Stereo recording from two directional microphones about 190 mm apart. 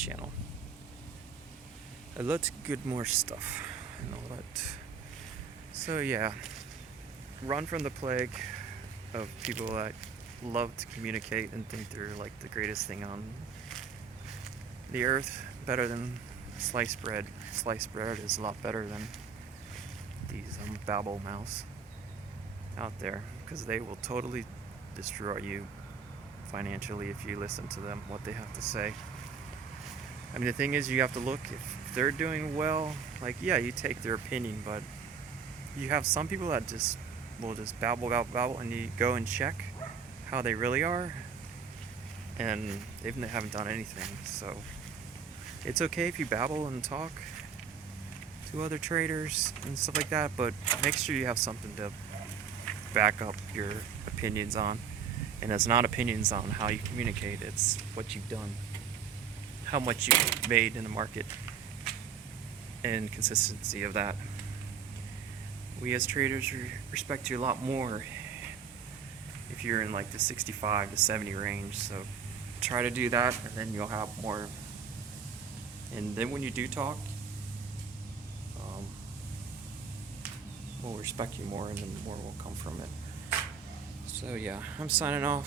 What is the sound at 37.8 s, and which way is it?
Speech, 10° right (ahead or behind).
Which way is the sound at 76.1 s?
10° right (ahead or behind).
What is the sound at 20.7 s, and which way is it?
Speech, 15° right (ahead or behind).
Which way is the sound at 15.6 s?
10° right (ahead or behind).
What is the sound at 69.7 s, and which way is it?
Speech, 20° right (ahead or behind).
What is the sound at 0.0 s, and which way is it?
Speech, 10° right (ahead or behind).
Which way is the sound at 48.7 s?
10° right (ahead or behind).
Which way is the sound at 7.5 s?
5° right (ahead or behind).